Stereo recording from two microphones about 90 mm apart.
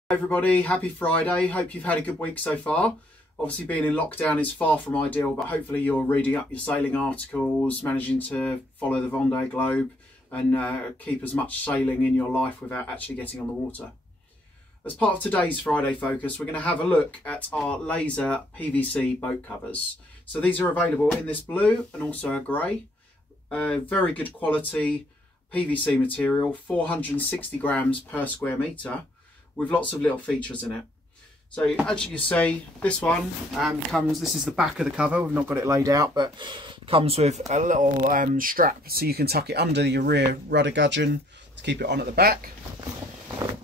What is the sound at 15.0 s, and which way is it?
Speech, 15° left (ahead or behind).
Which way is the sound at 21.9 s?
15° left (ahead or behind).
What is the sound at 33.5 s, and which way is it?
Speech, centre (ahead or behind).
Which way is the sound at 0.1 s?
15° left (ahead or behind).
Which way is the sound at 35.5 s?
35° right (ahead or behind).